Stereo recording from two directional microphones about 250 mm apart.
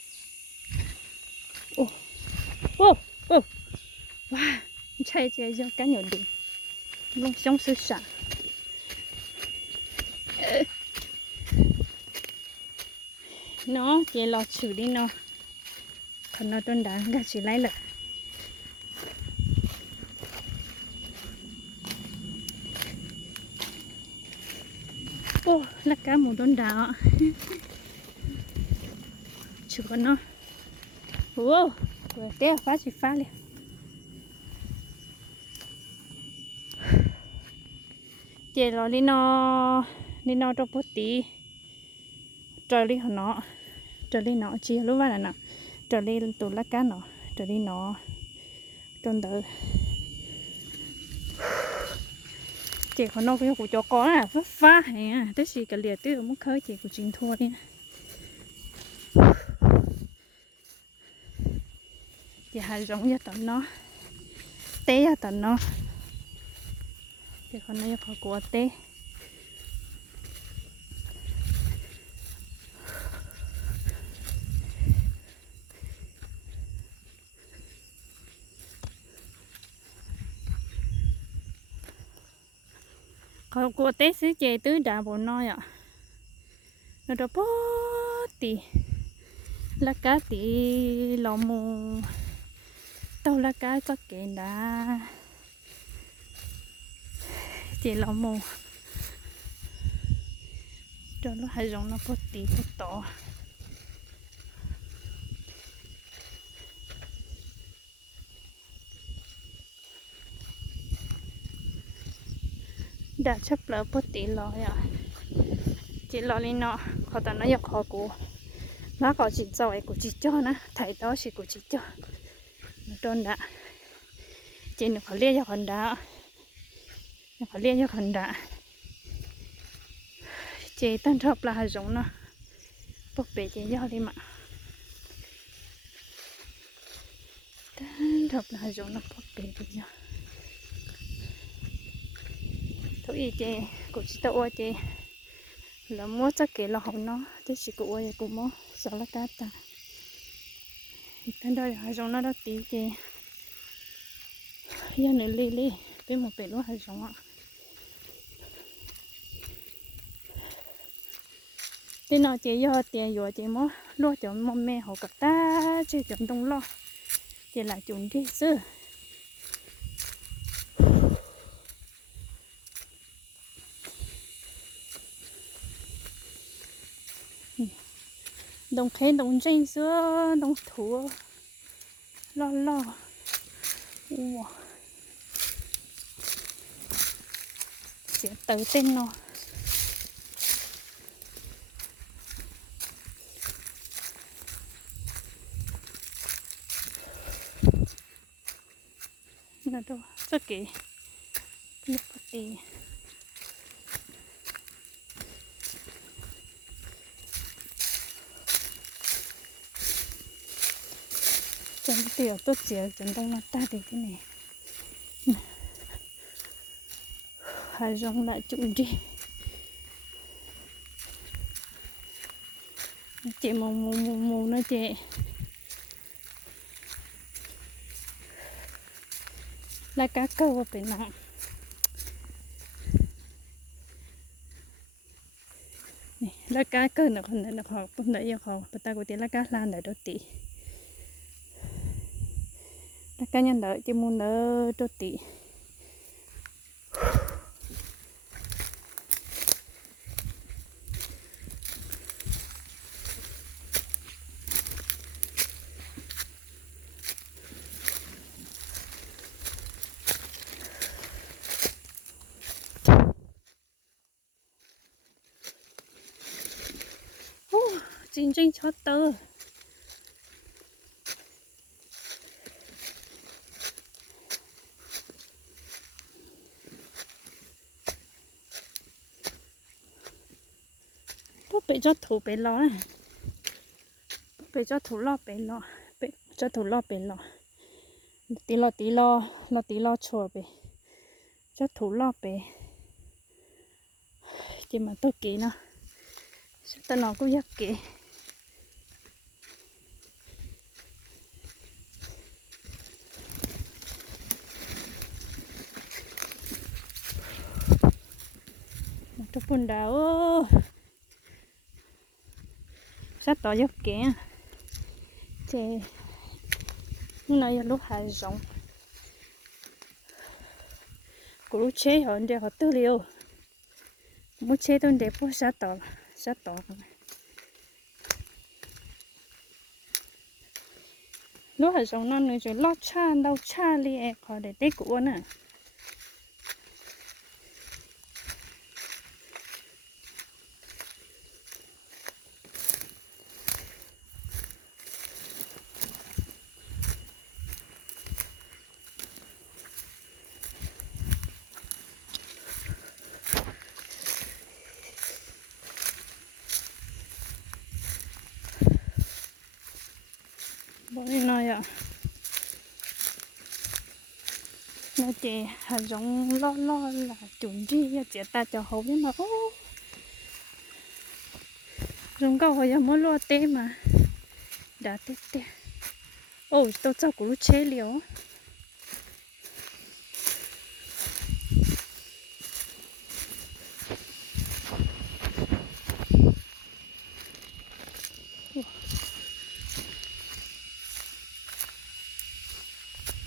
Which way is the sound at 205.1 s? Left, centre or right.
Right.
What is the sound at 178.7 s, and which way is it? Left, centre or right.
Speech, centre.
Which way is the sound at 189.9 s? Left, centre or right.
Right.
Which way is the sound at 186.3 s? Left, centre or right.
Right.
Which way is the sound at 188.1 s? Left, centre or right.
Right.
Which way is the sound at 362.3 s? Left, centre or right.
Right.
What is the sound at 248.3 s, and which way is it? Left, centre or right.
Crumpling, right.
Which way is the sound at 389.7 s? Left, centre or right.
Right.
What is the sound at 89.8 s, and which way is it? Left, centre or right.
Speech, centre.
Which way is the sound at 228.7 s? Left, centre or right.
Right.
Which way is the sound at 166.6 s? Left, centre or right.
Right.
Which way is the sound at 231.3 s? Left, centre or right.
Right.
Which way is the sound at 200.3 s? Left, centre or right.
Centre.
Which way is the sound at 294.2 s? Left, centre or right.
Centre.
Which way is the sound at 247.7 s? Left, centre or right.
Right.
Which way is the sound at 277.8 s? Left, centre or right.
Right.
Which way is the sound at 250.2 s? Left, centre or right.
Right.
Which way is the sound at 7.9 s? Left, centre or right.
Centre.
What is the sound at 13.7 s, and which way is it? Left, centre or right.
Speech, left.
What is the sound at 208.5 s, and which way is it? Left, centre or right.
Crushing, right.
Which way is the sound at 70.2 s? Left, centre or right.
Right.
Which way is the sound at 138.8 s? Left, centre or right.
Centre.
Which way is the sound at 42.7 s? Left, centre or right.
Centre.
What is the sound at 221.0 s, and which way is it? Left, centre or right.
Walk, right.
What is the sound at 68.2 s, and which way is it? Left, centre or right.
Speech, centre.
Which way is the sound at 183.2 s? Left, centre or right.
Right.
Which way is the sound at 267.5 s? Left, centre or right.
Left.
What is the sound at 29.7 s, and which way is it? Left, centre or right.
Speech, left.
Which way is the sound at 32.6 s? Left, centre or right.
Left.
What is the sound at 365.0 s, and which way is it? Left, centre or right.
Speech, centre.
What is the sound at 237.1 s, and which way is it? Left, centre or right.
Speech, left.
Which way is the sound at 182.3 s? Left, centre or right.
Centre.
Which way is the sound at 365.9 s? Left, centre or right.
Centre.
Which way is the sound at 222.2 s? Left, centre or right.
Right.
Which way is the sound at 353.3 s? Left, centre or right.
Right.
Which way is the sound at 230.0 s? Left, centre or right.
Left.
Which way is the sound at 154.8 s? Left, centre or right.
Centre.